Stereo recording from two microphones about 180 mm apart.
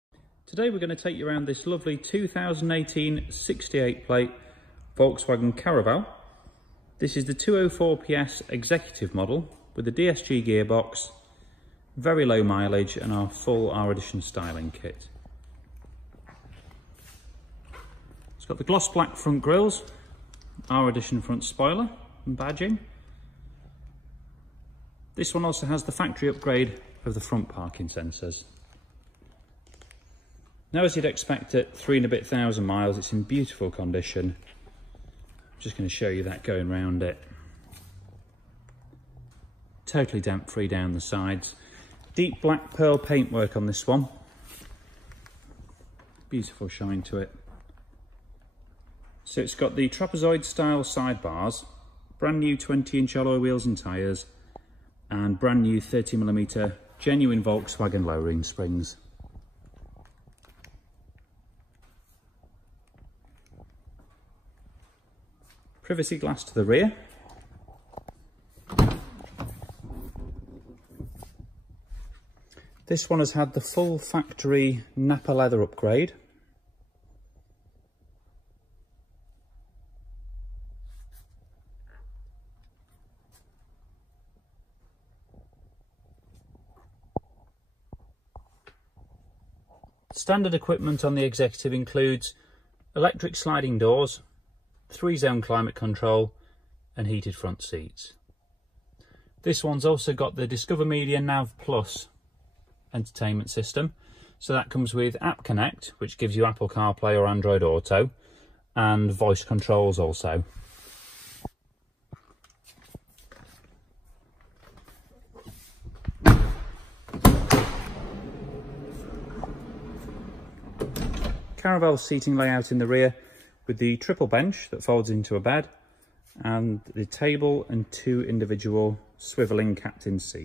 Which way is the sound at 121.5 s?
15° right (ahead or behind).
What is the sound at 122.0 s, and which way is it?
Speech, 20° right (ahead or behind).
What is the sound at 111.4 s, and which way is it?
Spray, 20° left (ahead or behind).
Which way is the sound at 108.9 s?
35° right (ahead or behind).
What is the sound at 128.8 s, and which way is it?
Speech, 20° left (ahead or behind).